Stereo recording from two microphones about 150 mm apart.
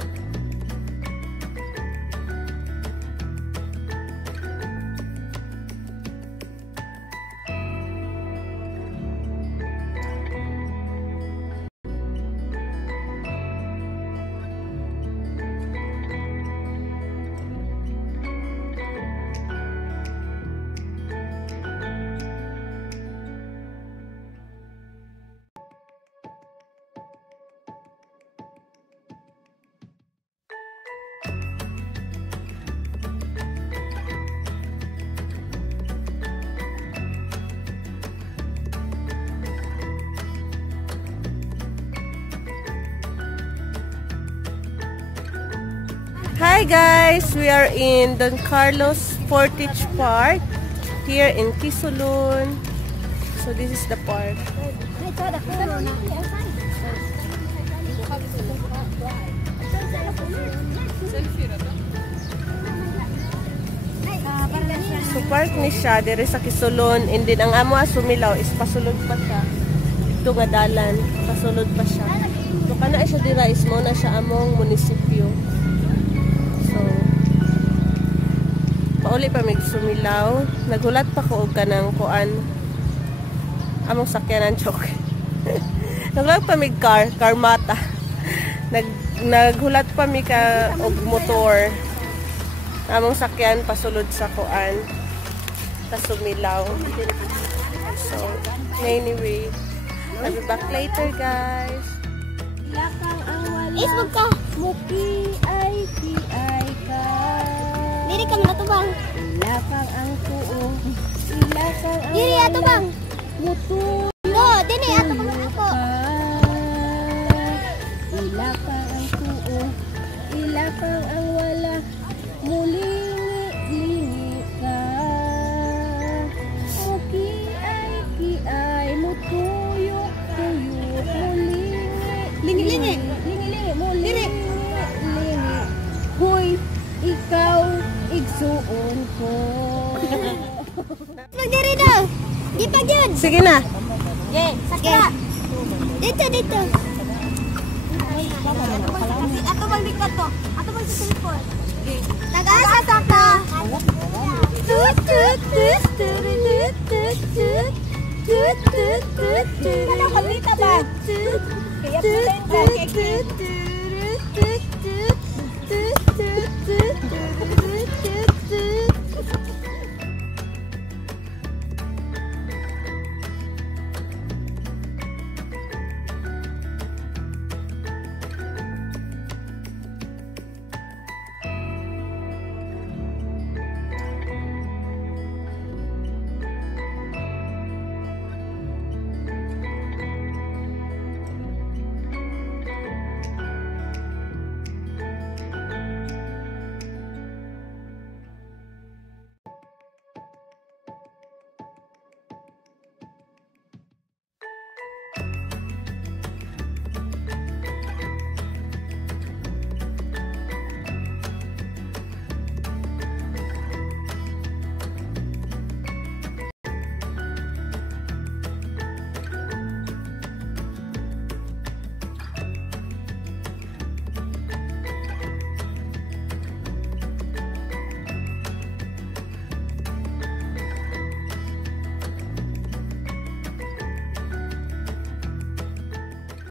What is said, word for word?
Hi guys, we are in Don Carlos Portage Park here in Kisulun. So this is the park. So park ni siya dire sa Kisulun, and then ang amo sumilaw is pasulod pa siya. Ito nga dalan, pasulod pa siya. So kana siya dira is mo na siya among munisipyo. Pauli pa mig sumilaw. Nagulat pa ko og kanang kuan. Among sakyanan joke. Nagulat pa mig car, karmata. Nag naghulat pa mi ka og motor. Among sakyan pasulod sa kuan. Ta sumilaw. So, anyway, I'll be back later, guys. Lakang ang wala. Is ka muki ay ki ay ka. Diri kang ato bang? Ilakang ang tuo. Ilakang ang diri ato bang? Mutu. No, dini ato kang ako. Ilakang ang tuo. Ilakang ang wala. Mulingi-lingi ka. Muki ay ki ay mutuyok-tuyok. Mulingi. Lingi-lingi. Lingi-lingi. Mulingi-lingi. Hoy, ikaw igsuon ko. Magdiri daw. Di pa yun. Sige na. Okay, sakya. Dito, dito. Ato bang bigat to? Ato bang sa telepon? Taga-asa sakya. Tut, tut, tut, tut, tut, tut, tut, tut, tut, tut, tut. Nakapalita ba? Kaya putin ka, kiki. Tut, tut, tut, tut, tut, tut.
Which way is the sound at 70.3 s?
15° left (ahead or behind).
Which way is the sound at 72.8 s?
20° left (ahead or behind).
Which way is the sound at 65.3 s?
10° right (ahead or behind).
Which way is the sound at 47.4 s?
Centre (ahead or behind).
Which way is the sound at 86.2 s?
5° right (ahead or behind).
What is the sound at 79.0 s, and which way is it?
Speech, 5° right (ahead or behind).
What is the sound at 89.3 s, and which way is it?
Speech, 10° right (ahead or behind).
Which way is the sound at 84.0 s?
5° right (ahead or behind).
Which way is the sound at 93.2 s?
10° right (ahead or behind).